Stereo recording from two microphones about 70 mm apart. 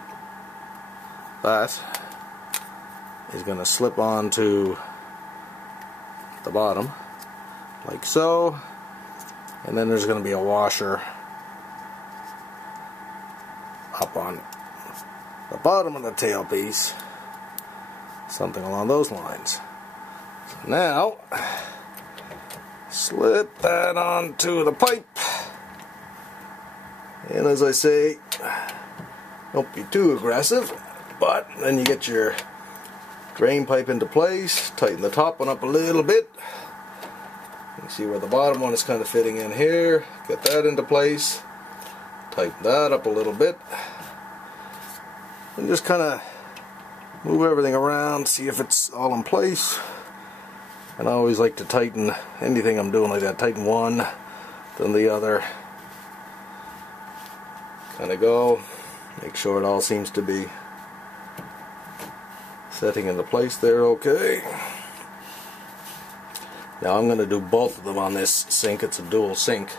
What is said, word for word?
that is going to slip onto the bottom like so, and then there's going to be a washer up on the bottom of the tailpiece, something along those lines. So now slip that onto the pipe, and as I say, don't be too aggressive, but then you get your drain pipe into place. Tighten the top one up a little bit. You see where the bottom one is kind of fitting in here. Get that into place. Tighten that up a little bit. And just kind of move everything around, see if it's all in place. And I always like to tighten anything I'm doing like that. Tighten one, then the other. Kind of go. Make sure it all seems to be setting into place there okay. Now I'm going to do both of them on this sink. It's a dual sink.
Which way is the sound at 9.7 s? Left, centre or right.
Left.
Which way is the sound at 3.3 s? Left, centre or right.
Left.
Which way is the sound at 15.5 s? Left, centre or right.
Left.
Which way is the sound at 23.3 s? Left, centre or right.
Left.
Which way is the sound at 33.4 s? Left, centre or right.
Left.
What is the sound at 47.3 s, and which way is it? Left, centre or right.
Speech, left.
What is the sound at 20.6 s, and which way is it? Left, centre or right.
Speech, left.